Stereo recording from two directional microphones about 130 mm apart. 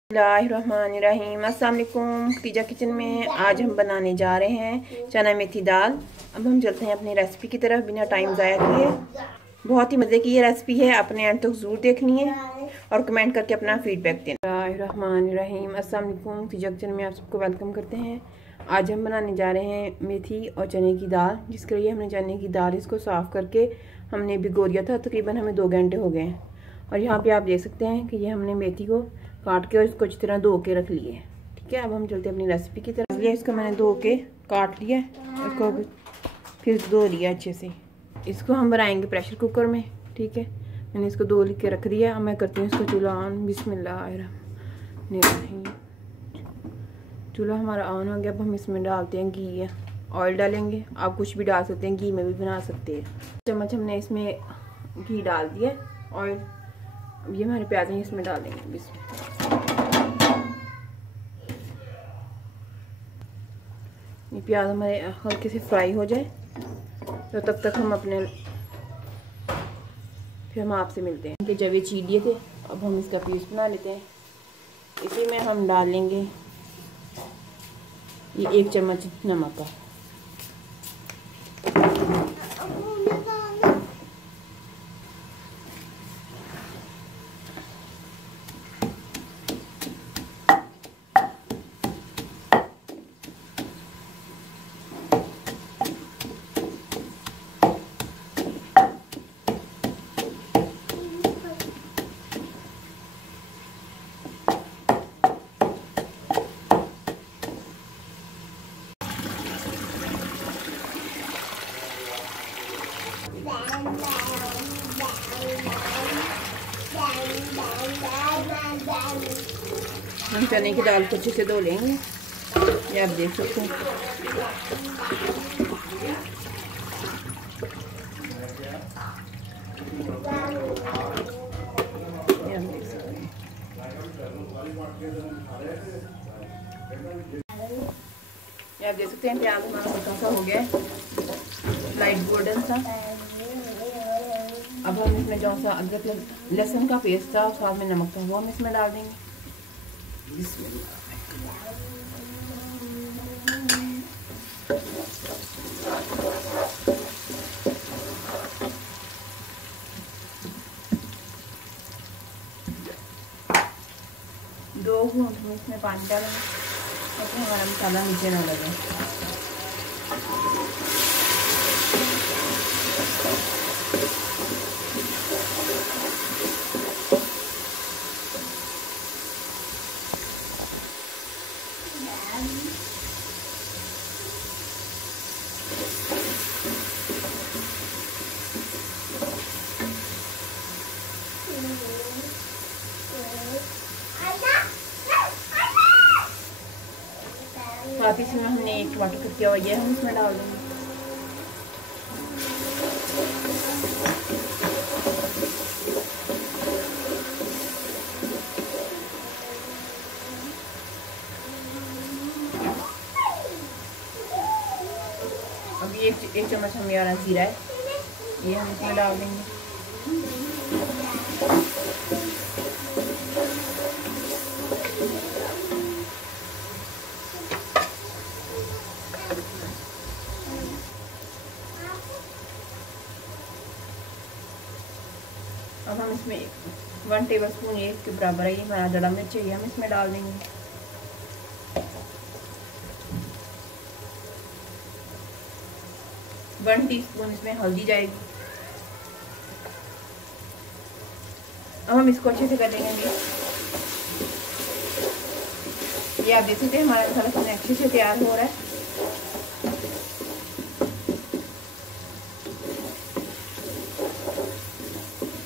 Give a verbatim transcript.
बिस्मिल्लाहिर्रहमानिर्रहीम। अस्सलाम वालेकुम। खदीजा किचन में आज हम बनाने जा रहे हैं चना मेथी दाल। अब हम चलते हैं अपनी रेसिपी की तरफ बिना टाइम ज़ाया किए। बहुत ही मज़े की ये रेसिपी है, अपने एंड तक ज़रूर देखनी है और कमेंट करके अपना फीडबैक देना। बिस्मिल्लाहिर्रहमानिर्रहीम। अस्सलाम वालेकुम। खदीजा किचन में आप सबको वेलकम करते हैं। आज हम बनाने जा रहे हैं मेथी और चने की दाल, जिसके लिए हमने चने की दाल इसको साफ़ करके हमने भिगो दिया था। तकरीबन हमें दो घंटे हो गए हैं। और यहाँ पे आप देख सकते हैं कि ये हमने मेथी को काट के और इसको अच्छी तरह धो के रख लिए। ठीक है, अब हम चलते हैं अपनी रेसिपी की तरफ। लिया इसको मैंने धो के काट लिया, इसको फिर धो लिया अच्छे से। इसको हम बनाएंगे प्रेशर कुकर में। ठीक है, मैंने इसको धो के रख दिया। अब मैं करती हूँ इसको चूल्हा ऑन। बिस्मिल्लाहिर्रहमानिर्रहीम। चूल्हा हमारा ऑन हो गया। अब हम इसमें डालते हैं घी, ऑयल डालेंगे। आप कुछ भी डाल सकते हैं, घी में भी बना सकते हैं। चम्मच हमने इसमें घी डाल दिया, ऑयल। अब ये हमारे प्याज हैं, इसमें डाल देंगे। ये प्याज हमारे हल्के से फ्राई हो जाए तो तब तक हम अपने फिर हम आपसे मिलते हैं कि जब ये चीर लिए थे। अब हम इसका पीस बना लेते हैं। इसी में हम डाल लेंगे ये एक चम्मच नमक का। हम चने की दाल को अच्छे से धो लेंगे। ये आप देख सकते हैं। ये आप देख सकते हैं। ये आप देख सकते हैं प्याज हमारा हल्का सा हो गया है, लाइट गोल्डन सा। अब हम इसमें जो सा अदरक लहसुन का पेस्ट था और साथ में नमक था वो हम इसमें डाल देंगे। दो घूंट में इसमें पानी डालेंगे ताकि हमारा मसाला नीचे ना लगे। साथ ही इसमें हमने एक टमाटर कट किया हुआ है, हम इसमें डाल देंगे। अब ये एक, एक चम्मच हम यार जीरा है, ये हम इसमें डाल देंगे। अब हम इसमें वन टेबल स्पून एक के बराबर है ये हमारा दड़ा मिर्च है, हम इसमें डाल देंगे। वन टीस्पून इसमें हल्दी जाएगी। अब हम इसको अच्छे से कर लेंगे। ये आप देख सकते हैं हमारा मसाला कितने अच्छे से तैयार हो रहा है।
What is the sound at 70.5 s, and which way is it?
Speech, 5° left (ahead or behind).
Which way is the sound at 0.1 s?
Centre (ahead or behind).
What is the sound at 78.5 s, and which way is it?
A woman's voice, 40° right (ahead or behind).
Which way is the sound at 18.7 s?
5° right (ahead or behind).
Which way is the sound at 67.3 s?
5° left (ahead or behind).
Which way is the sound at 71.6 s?
40° right (ahead or behind).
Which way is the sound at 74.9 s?
50° right (ahead or behind).